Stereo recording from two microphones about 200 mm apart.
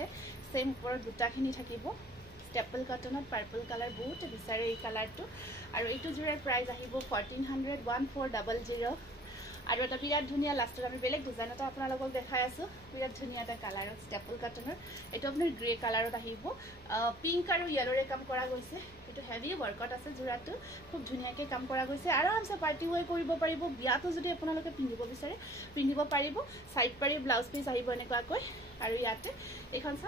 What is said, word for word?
same ওপৰত বুটাখিনি থাকিব staple কটনত পাৰ্পল কালাৰ বহুত বিচাৰে এই কালাৰটো আৰু এইটো জোৰাৰ প্ৰাইস আহিব fourteen hundred one four zero zero আৰু এটা বিৰাট ধুনিয়া লাষ্টত আমি বেলেগ ডিজাইন এটা আপোনালোকক দেখাই আছো বিৰাট ধুনিয়া এটা কালাৰত ষ্টেপল কটনৰ এটো আপোনাৰ গ্ৰে কালাৰত আহিব পিংক আৰু ইয়েলোৰে কাম কৰা গৈছে এটো হেভি ওয়াৰ্কত আছে জোৰাটো খুব ধুনিয়াকৈ কাম কৰা গৈছে আৰামছে পাৰ্টি ওয়ে কৰিব পাৰিব বিয়াটো যদি আপোনালোকে পিন্ধিব বিচাৰে পিন্ধিব পাৰিব সাইড পাৰি ব্লাউজ পিস আহিব এনেকুৱাকৈ আৰু ইয়াতে এখন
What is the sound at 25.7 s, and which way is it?
A woman's voice, 15° left (ahead or behind).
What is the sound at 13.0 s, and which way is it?
A woman's voice, 15° left (ahead or behind).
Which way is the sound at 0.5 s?
15° left (ahead or behind).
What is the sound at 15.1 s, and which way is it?
A woman's voice, 20° left (ahead or behind).